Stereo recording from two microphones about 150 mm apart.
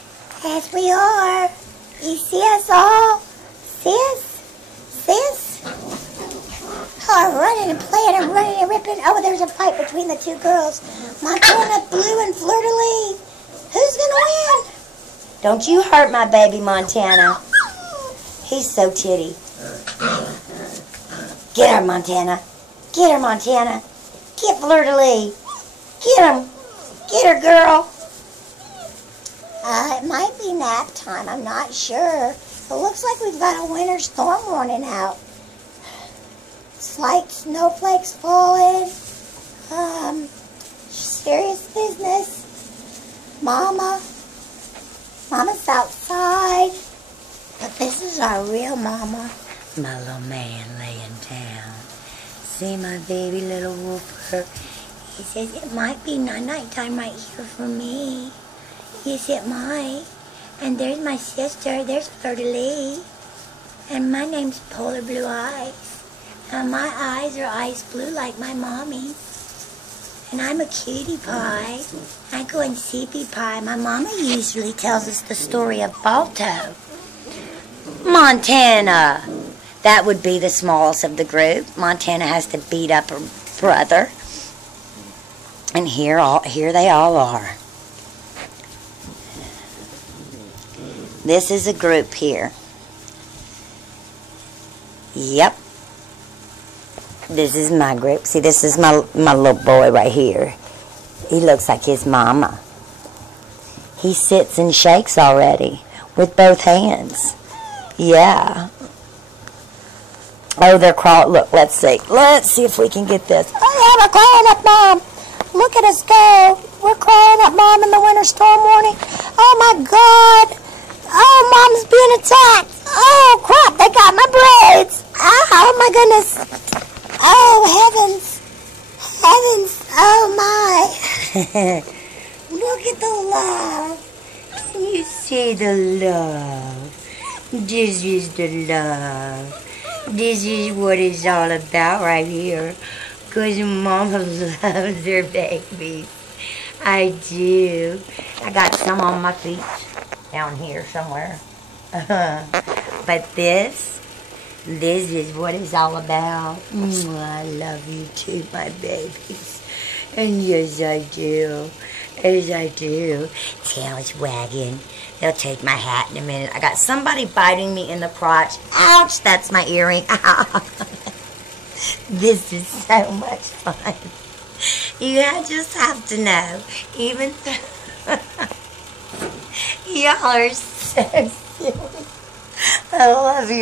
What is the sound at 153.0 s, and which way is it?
Speech, 5° left (ahead or behind).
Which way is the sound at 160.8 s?
20° left (ahead or behind).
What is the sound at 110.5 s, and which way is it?
Speech, 15° right (ahead or behind).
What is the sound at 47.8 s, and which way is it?
A child's voice, 15° left (ahead or behind).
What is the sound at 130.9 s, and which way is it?
Speech, 15° left (ahead or behind).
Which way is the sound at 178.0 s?
15° left (ahead or behind).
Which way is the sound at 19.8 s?
10° left (ahead or behind).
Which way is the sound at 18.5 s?
5° right (ahead or behind).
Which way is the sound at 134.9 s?
10° left (ahead or behind).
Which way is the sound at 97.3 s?
15° right (ahead or behind).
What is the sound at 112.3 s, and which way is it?
Speech, 35° right (ahead or behind).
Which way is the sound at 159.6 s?
20° left (ahead or behind).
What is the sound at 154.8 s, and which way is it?
Speech, 20° left (ahead or behind).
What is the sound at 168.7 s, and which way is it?
A woman's voice, 40° left (ahead or behind).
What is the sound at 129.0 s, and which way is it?
Babbling, 25° left (ahead or behind).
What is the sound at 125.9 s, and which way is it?
Speech, 5° right (ahead or behind).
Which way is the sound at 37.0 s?
5° left (ahead or behind).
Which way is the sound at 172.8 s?
15° left (ahead or behind).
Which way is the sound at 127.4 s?
15° left (ahead or behind).